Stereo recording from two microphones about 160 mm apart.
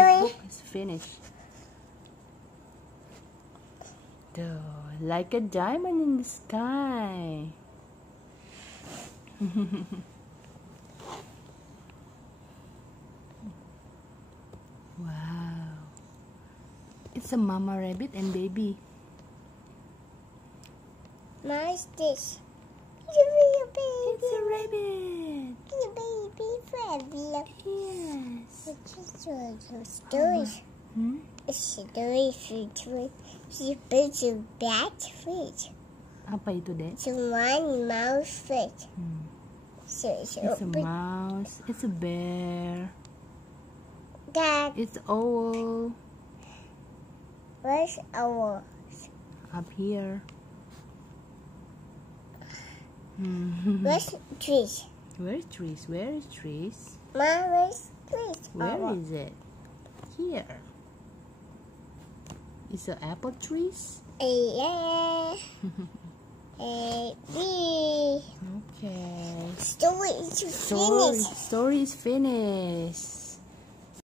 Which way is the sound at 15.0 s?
15° left (ahead or behind).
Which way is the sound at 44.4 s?
5° left (ahead or behind).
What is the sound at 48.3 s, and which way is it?
Speech, 15° left (ahead or behind).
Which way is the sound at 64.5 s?
35° left (ahead or behind).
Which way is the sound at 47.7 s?
15° right (ahead or behind).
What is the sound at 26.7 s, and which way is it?
A child's voice, 10° left (ahead or behind).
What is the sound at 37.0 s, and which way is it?
A child's voice, 35° left (ahead or behind).